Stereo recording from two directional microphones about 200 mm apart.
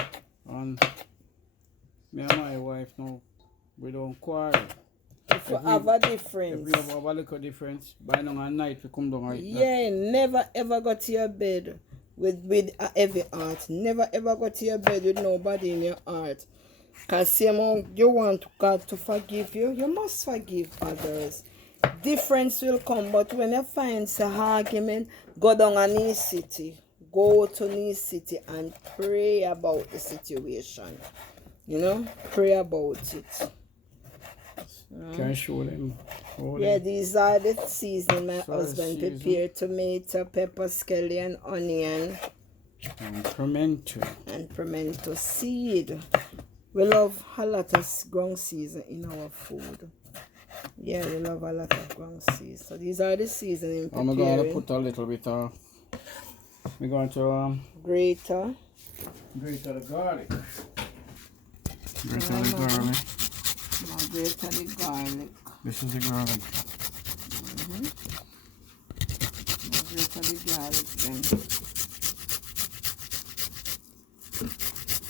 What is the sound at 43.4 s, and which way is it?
Speech, 25° left (ahead or behind).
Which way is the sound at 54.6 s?
20° left (ahead or behind).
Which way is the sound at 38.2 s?
30° right (ahead or behind).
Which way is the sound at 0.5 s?
25° left (ahead or behind).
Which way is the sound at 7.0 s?
25° left (ahead or behind).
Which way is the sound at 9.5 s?
30° right (ahead or behind).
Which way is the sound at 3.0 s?
25° left (ahead or behind).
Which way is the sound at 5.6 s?
25° right (ahead or behind).